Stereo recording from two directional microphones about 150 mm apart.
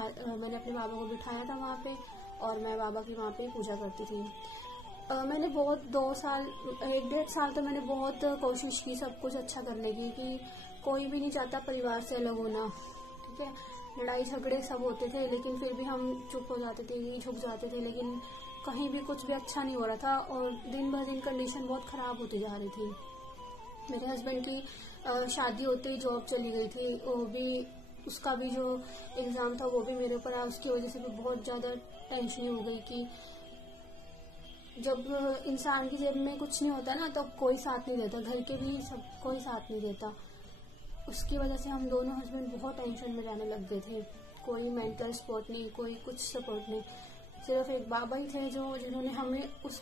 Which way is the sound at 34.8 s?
20° left (ahead or behind).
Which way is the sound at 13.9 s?
20° left (ahead or behind).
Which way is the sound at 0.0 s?
25° left (ahead or behind).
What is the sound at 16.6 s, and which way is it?
A woman's voice, 25° left (ahead or behind).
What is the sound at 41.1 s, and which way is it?
A woman's voice, 20° left (ahead or behind).